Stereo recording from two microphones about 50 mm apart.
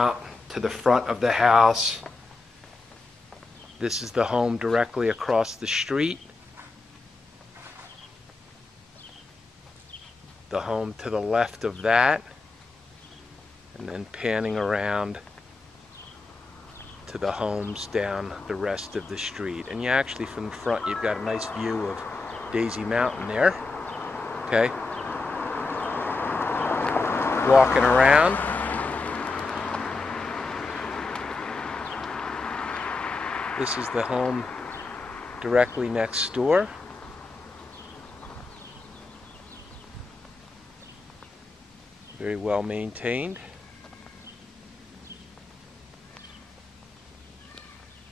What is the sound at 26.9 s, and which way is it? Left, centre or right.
Vehicle, left.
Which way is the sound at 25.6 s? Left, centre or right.
Left.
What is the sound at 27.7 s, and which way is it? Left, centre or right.
Speech, centre.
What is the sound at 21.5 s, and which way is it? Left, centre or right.
Speech, centre.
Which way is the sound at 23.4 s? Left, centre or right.
Right.